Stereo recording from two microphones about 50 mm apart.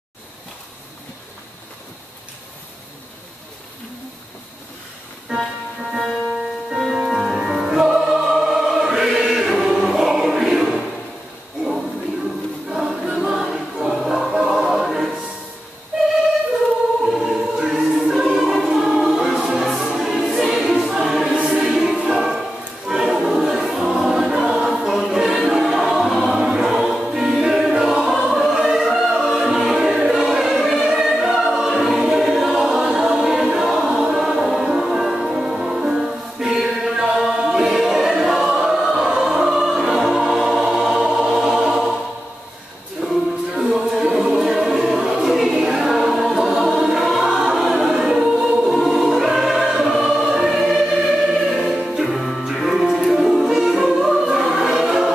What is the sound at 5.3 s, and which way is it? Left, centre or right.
Music, centre.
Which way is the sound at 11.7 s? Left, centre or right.
Centre.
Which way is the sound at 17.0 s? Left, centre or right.
Centre.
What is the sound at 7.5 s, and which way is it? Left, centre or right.
Music, centre.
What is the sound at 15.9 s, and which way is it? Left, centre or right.
Music, centre.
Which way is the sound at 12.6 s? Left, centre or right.
Centre.